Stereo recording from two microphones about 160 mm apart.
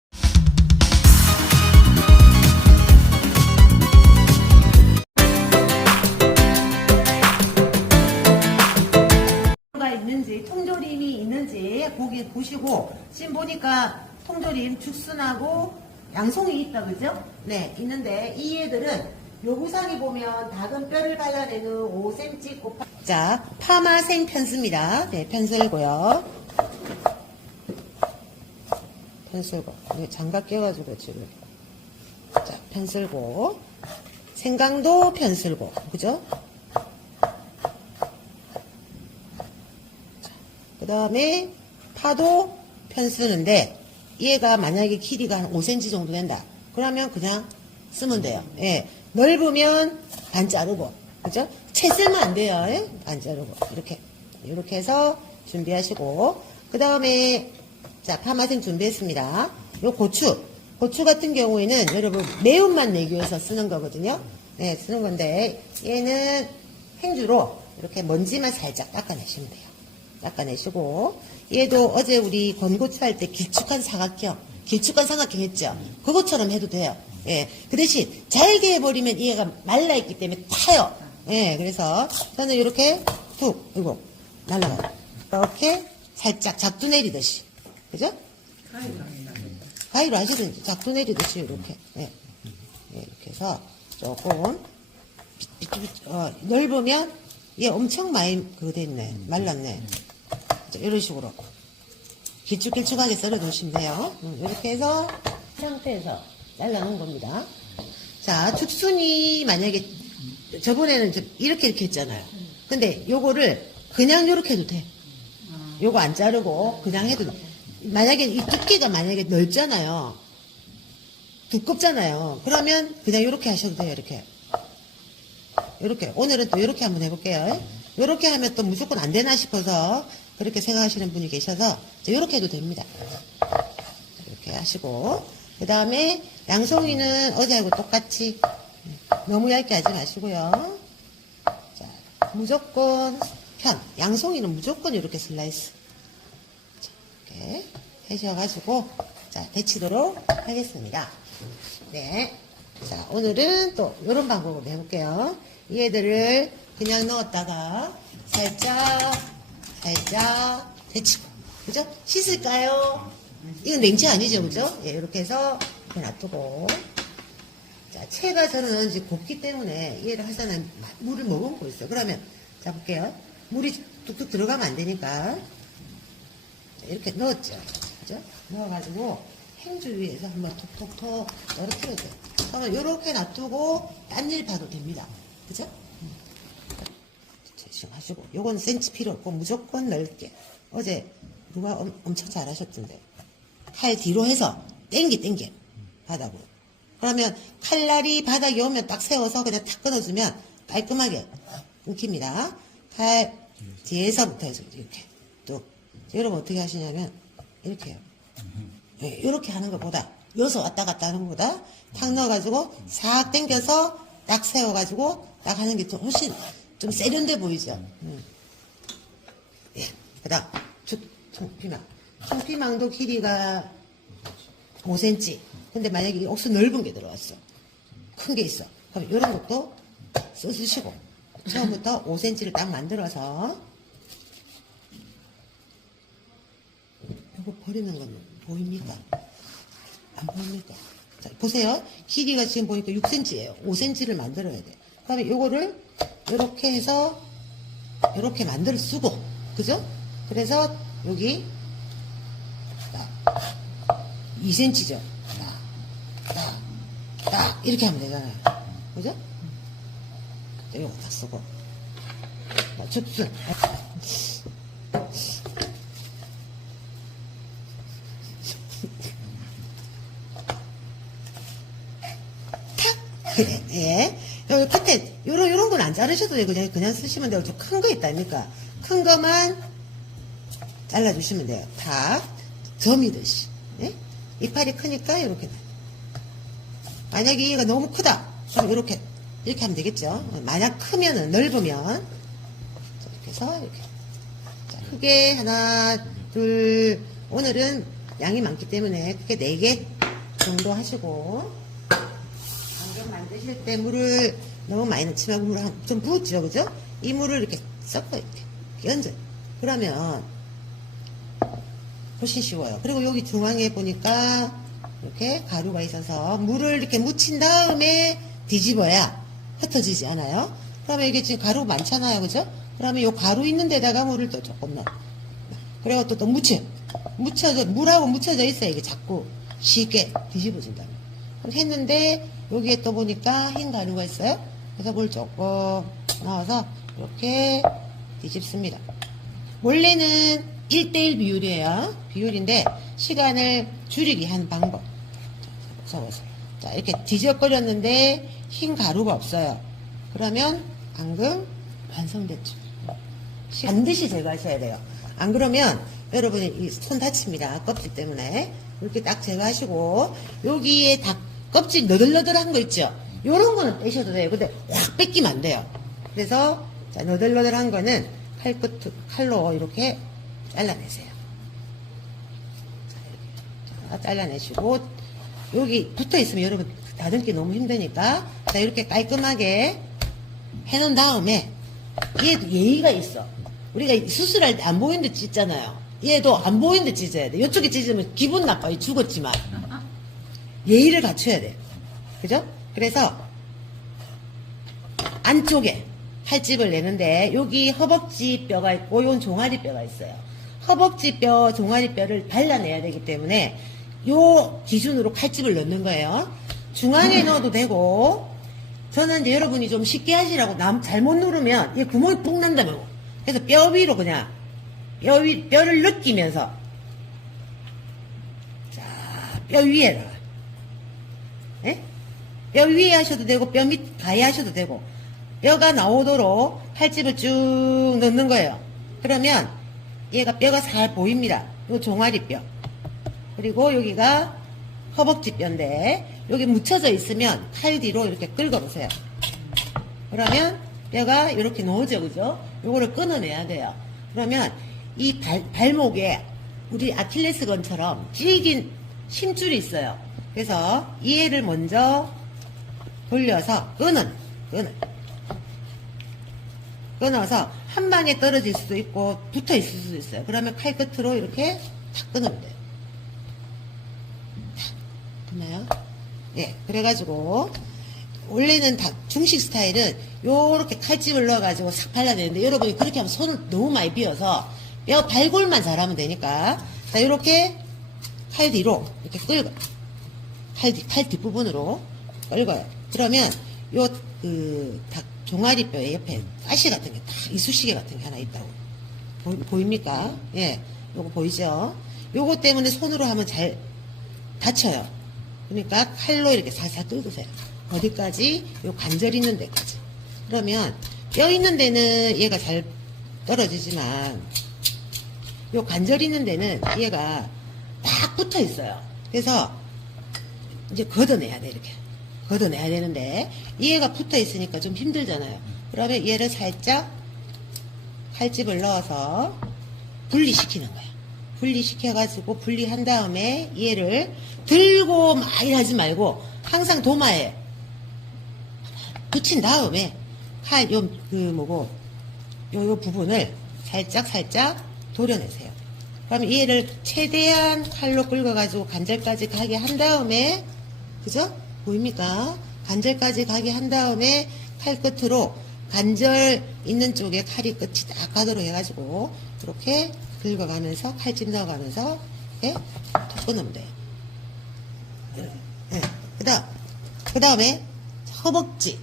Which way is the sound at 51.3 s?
55° left (ahead or behind).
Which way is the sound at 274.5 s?
60° left (ahead or behind).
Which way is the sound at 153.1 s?
55° left (ahead or behind).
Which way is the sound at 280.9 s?
60° left (ahead or behind).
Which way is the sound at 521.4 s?
65° left (ahead or behind).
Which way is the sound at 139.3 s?
60° left (ahead or behind).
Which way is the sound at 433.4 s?
75° left (ahead or behind).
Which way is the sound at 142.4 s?
60° left (ahead or behind).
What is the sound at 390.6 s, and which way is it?
Chopping, 70° left (ahead or behind).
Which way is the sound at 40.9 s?
55° left (ahead or behind).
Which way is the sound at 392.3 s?
60° left (ahead or behind).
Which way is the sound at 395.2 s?
75° left (ahead or behind).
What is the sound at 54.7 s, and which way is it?
Dishes, 55° left (ahead or behind).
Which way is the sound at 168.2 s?
80° left.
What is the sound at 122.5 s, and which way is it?
Speech, 65° left (ahead or behind).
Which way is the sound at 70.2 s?
60° left (ahead or behind).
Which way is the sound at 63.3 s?
40° left (ahead or behind).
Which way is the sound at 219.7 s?
65° left (ahead or behind).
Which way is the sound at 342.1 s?
60° left (ahead or behind).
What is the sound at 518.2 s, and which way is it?
Speech, 60° left (ahead or behind).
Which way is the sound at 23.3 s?
60° left (ahead or behind).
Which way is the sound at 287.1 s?
60° left (ahead or behind).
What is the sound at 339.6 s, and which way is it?
A woman's voice, 50° left (ahead or behind).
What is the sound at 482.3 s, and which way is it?
A woman's voice, 50° left (ahead or behind).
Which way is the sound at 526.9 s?
45° left (ahead or behind).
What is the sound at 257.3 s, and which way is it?
Speech, 65° left (ahead or behind).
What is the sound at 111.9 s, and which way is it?
Speech, 45° left (ahead or behind).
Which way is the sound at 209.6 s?
50° left (ahead or behind).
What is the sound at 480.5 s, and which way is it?
A woman's voice, 50° left (ahead or behind).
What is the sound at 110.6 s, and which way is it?
Speech, 85° left.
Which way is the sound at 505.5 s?
55° left (ahead or behind).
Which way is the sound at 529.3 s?
50° left (ahead or behind).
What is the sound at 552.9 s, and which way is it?
Chopping, 15° left (ahead or behind).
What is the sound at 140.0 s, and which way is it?
Speech, 55° left (ahead or behind).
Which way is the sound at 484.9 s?
55° left (ahead or behind).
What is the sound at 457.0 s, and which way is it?
Speech, 60° left (ahead or behind).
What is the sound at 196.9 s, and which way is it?
A woman's voice, 50° left (ahead or behind).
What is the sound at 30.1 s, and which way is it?
A woman's voice, 60° left (ahead or behind).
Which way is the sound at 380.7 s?
55° left (ahead or behind).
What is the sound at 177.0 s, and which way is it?
A woman's voice, 70° left (ahead or behind).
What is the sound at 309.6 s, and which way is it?
Speech, 65° left (ahead or behind).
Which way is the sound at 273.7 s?
45° left (ahead or behind).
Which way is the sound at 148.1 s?
55° left (ahead or behind).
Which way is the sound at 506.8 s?
55° left (ahead or behind).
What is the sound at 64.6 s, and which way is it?
A woman's voice, 65° left (ahead or behind).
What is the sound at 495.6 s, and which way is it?
A woman's voice, 60° left (ahead or behind).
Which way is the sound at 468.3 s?
55° left (ahead or behind).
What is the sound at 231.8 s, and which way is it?
Speech, 70° left (ahead or behind).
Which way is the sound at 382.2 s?
75° left (ahead or behind).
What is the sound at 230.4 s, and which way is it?
Speech, 40° left (ahead or behind).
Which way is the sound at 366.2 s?
80° left.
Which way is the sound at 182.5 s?
60° left (ahead or behind).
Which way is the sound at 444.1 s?
90° left.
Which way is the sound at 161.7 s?
60° left (ahead or behind).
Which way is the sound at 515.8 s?
65° left (ahead or behind).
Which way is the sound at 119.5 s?
50° left (ahead or behind).